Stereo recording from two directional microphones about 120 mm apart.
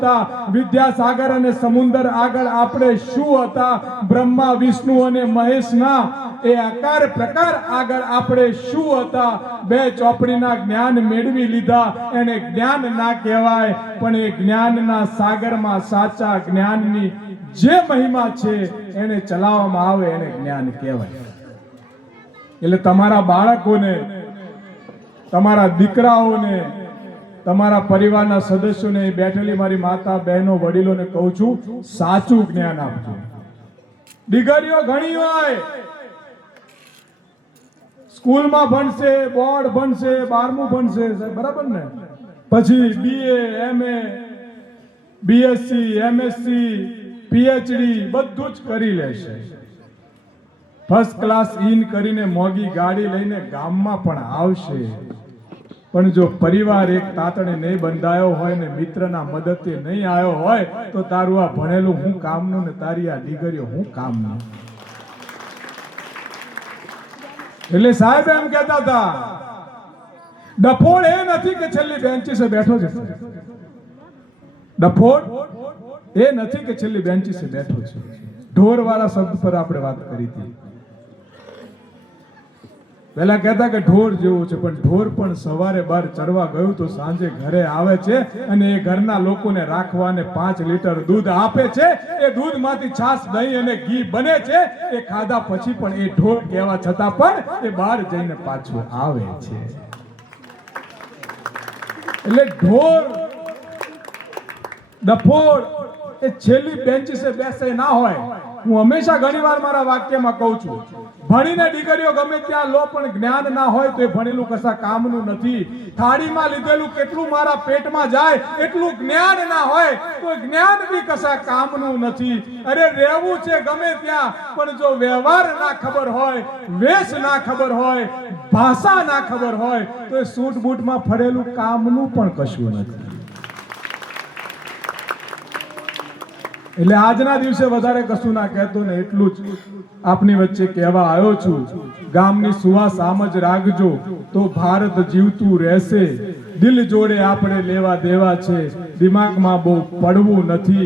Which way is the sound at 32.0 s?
40° left (ahead or behind).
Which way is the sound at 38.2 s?
30° left (ahead or behind).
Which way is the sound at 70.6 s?
40° left (ahead or behind).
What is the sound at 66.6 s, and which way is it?
Applause, 40° right (ahead or behind).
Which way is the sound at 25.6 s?
45° left (ahead or behind).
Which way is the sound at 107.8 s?
45° left (ahead or behind).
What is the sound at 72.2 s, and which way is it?
Speech, 5° left (ahead or behind).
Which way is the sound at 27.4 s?
40° left (ahead or behind).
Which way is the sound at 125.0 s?
40° left (ahead or behind).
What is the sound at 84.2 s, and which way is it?
A man's voice, 40° left (ahead or behind).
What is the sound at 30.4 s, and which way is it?
A man's voice, 30° left (ahead or behind).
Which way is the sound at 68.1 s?
40° left (ahead or behind).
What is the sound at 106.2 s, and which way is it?
Speech, 40° left (ahead or behind).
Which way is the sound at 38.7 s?
40° left (ahead or behind).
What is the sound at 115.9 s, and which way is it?
A man's voice, 45° left (ahead or behind).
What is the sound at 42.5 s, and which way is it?
A man's voice, 45° left (ahead or behind).